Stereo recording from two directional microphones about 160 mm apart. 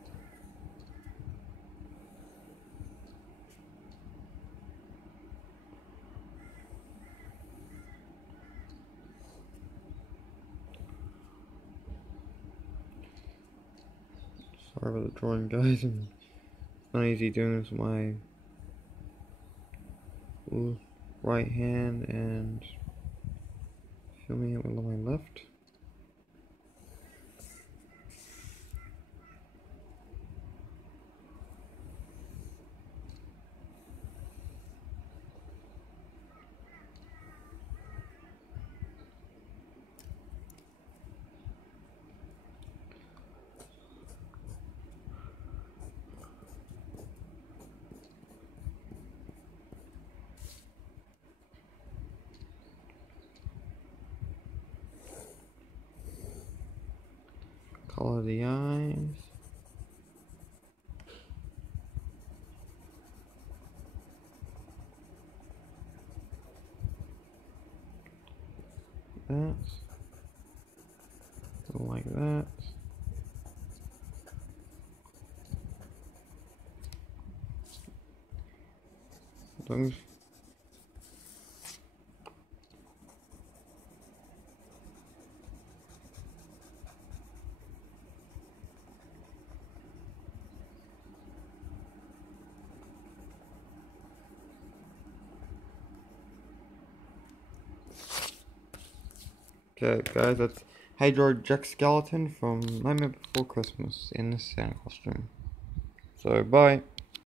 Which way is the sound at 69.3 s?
Centre (ahead or behind).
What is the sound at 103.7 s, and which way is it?
Speech, 10° right (ahead or behind).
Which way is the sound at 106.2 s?
10° right (ahead or behind).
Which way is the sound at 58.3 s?
Centre (ahead or behind).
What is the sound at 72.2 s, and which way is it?
Speech, centre (ahead or behind).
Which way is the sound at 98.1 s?
30° left (ahead or behind).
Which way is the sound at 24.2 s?
Centre (ahead or behind).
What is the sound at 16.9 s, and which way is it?
Speech, centre (ahead or behind).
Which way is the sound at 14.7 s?
Centre (ahead or behind).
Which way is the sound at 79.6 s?
Centre (ahead or behind).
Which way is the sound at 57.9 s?
10° right (ahead or behind).